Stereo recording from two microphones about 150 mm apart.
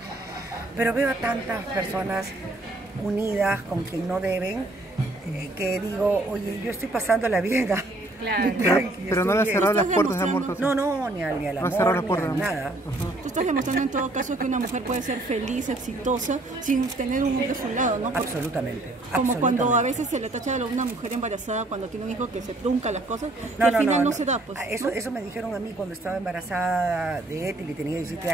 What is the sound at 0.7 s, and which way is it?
A man's voice, 10° right (ahead or behind).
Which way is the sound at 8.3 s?
90° right.